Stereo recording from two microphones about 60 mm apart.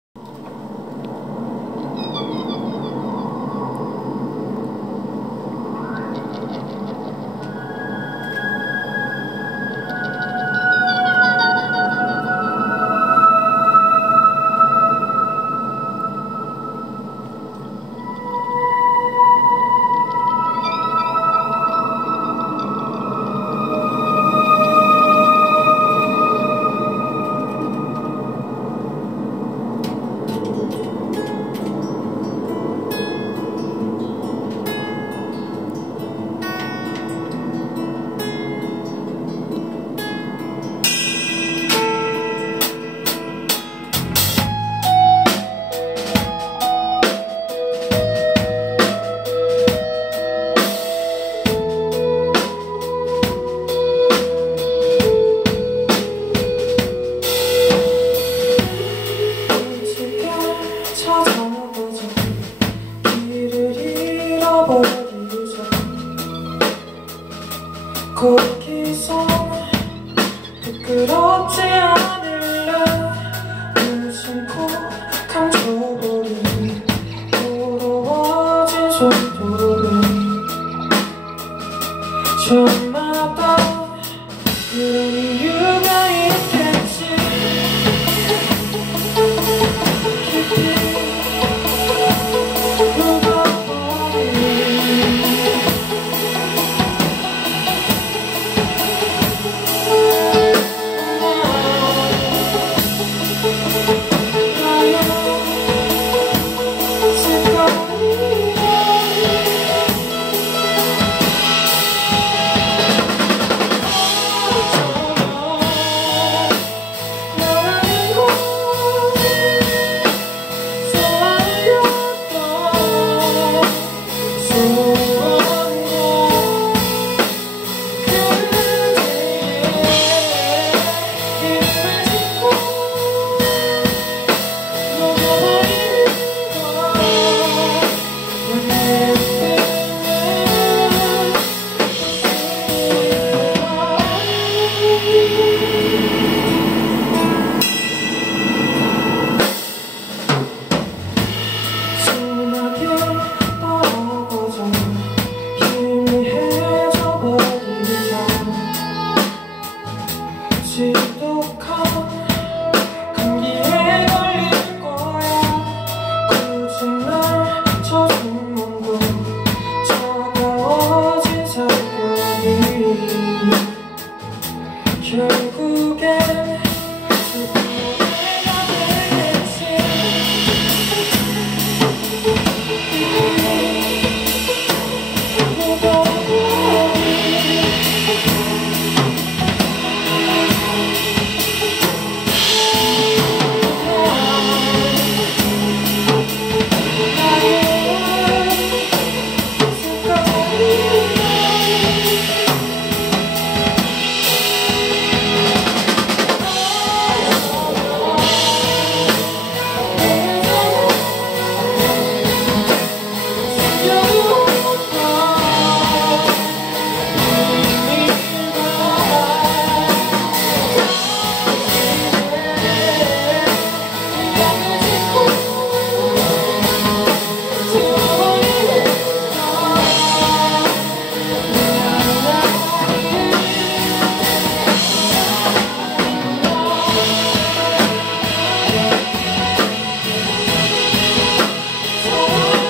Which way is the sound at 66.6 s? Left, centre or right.
Left.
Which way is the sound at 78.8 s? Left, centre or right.
Right.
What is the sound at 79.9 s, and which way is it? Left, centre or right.
Music, left.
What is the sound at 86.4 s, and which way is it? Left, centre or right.
Music, left.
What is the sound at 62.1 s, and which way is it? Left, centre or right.
Drum, left.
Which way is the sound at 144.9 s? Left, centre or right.
Left.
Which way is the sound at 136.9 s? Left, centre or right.
Left.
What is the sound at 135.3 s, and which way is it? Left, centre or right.
Music, right.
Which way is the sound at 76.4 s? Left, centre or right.
Left.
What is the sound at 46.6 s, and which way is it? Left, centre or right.
Music, right.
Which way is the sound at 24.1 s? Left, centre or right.
Right.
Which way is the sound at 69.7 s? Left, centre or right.
Left.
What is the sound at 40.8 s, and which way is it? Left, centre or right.
Music, left.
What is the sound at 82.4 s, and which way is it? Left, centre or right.
Music, right.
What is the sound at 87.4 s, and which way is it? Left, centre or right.
Music, left.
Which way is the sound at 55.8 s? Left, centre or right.
Centre.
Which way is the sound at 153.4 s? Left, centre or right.
Left.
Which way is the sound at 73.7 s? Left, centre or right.
Left.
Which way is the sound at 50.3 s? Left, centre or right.
Right.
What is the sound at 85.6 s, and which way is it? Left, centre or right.
Music, right.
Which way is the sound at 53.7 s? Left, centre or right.
Right.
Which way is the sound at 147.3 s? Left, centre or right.
Left.